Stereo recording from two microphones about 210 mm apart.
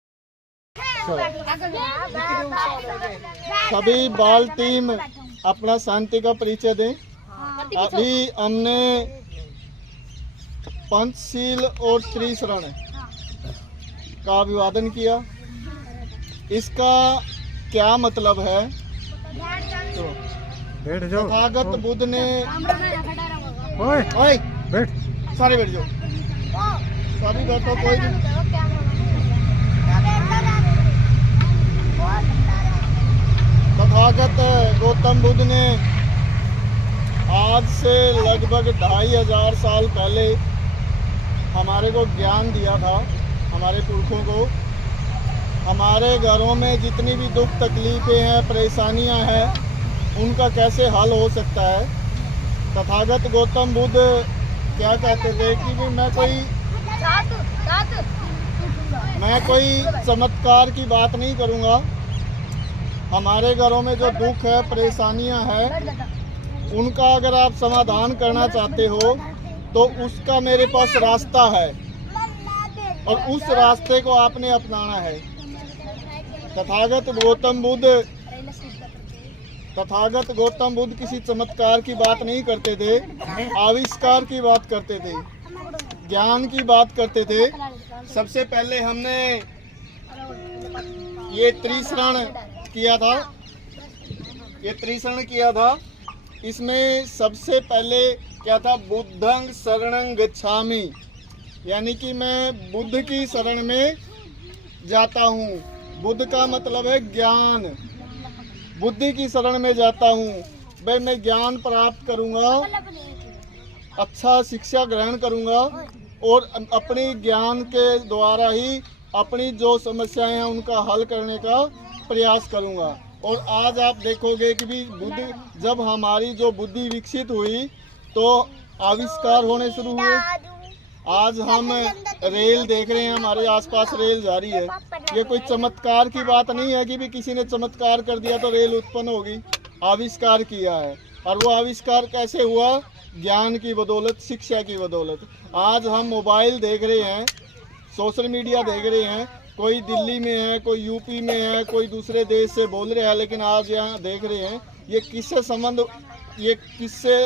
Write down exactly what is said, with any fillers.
सभी बाल टीम अपना शांति का परिचय दें। अभी हमने पंचशील और त्रिशरण का अभिवादन किया। इसका क्या मतलब है? तो तथागत बुद्ध ने ओए ओए बैठ सारे बैठ जाओ, सभी बैठो, कोई तथागत गौतम बुद्ध ने आज से लगभग ढाई हजार साल पहले हमारे को ज्ञान दिया था। हमारे पुरखों को हमारे घरों में जितनी भी दुख तकलीफें हैं, परेशानियां हैं, उनका कैसे हल हो सकता है। तथागत गौतम बुद्ध क्या कहते थे कि भी मैं कोई मैं कोई चमत्कार की बात नहीं करूंगा। हमारे घरों में जो दुख है, परेशानियां हैं, उनका अगर आप समाधान करना चाहते हो तो उसका मेरे पास रास्ता है और उस रास्ते को आपने अपनाना है। तथागत गौतम बुद्ध तथागत गौतम बुद्ध किसी चमत्कार की बात नहीं करते थे, आविष्कार की बात करते थे, ज्ञान की बात करते थे। सबसे पहले हमने ये त्रिशरण किया था ये त्रिशरण किया था इसमें सबसे पहले क्या था? बुद्धं शरणं गच्छामि, यानी कि मैं बुद्ध की शरण में जाता हूँ। बुद्ध का मतलब है ज्ञान। बुद्धि की शरण में जाता हूँ, भाई मैं ज्ञान प्राप्त करूँगा, अच्छा शिक्षा ग्रहण करूँगा और अपनी ज्ञान के द्वारा ही अपनी जो समस्याएं हैं उनका हल करने का प्रयास करूँगा। और आज आप देखोगे कि भी बुद्धि जब हमारी जो बुद्धि विकसित हुई तो आविष्कार होने शुरू हुए। आज हम रेल देख रहे हैं, हमारे आसपास रेल जा रही है। ये कोई चमत्कार की बात नहीं है कि भी किसी ने चमत्कार कर दिया तो रेल उत्पन्न होगी। आविष्कार किया है, और वो आविष्कार कैसे हुआ? ज्ञान की बदौलत, शिक्षा की बदौलत। आज हम मोबाइल देख रहे हैं, सोशल मीडिया देख रहे हैं। कोई दिल्ली में है, कोई यूपी में है, कोई दूसरे देश से बोल रहे हैं, लेकिन आज यहाँ देख रहे हैं ये किससे संबंध ये किससे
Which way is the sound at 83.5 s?
35° right (ahead or behind).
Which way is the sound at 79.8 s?
35° right (ahead or behind).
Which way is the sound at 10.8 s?
35° right (ahead or behind).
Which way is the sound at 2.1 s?
10° right (ahead or behind).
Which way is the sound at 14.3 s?
35° right (ahead or behind).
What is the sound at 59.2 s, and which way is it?
Speech, 40° right (ahead or behind).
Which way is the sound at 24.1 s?
40° right (ahead or behind).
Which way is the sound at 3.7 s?
35° right (ahead or behind).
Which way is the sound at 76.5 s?
35° right (ahead or behind).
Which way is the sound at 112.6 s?
25° right (ahead or behind).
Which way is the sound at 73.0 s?
35° right (ahead or behind).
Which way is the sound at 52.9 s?
35° right (ahead or behind).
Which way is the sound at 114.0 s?
35° right (ahead or behind).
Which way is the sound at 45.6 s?
35° right (ahead or behind).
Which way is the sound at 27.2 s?
40° right (ahead or behind).